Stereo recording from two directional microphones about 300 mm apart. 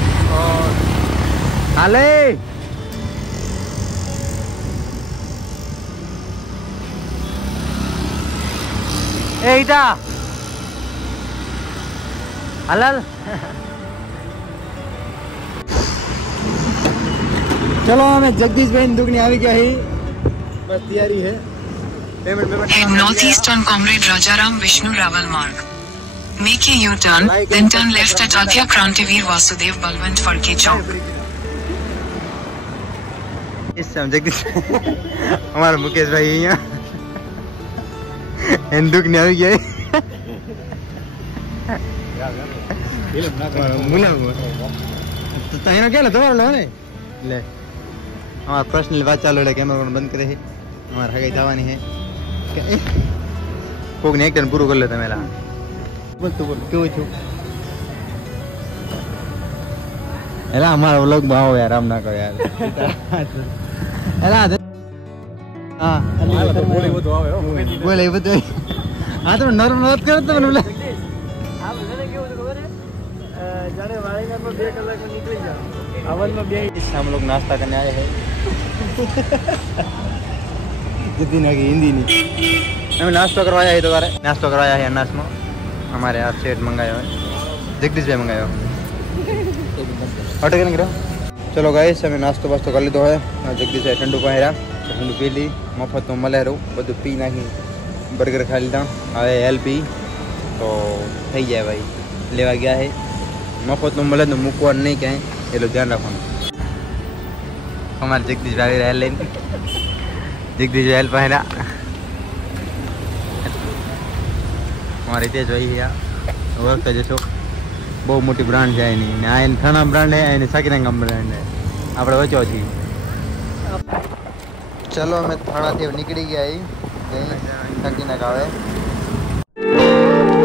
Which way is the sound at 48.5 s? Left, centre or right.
Centre.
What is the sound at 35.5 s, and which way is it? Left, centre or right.
Speech, centre.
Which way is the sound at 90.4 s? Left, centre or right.
Centre.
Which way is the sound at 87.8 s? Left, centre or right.
Centre.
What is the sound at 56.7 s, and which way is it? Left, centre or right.
Speech, centre.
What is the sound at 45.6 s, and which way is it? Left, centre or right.
Speech, left.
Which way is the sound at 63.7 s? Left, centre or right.
Centre.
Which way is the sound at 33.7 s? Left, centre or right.
Centre.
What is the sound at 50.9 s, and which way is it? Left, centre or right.
Speech, right.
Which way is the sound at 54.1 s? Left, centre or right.
Centre.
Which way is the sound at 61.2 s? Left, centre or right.
Centre.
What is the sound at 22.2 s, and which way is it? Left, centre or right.
Speech, centre.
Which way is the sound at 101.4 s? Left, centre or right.
Centre.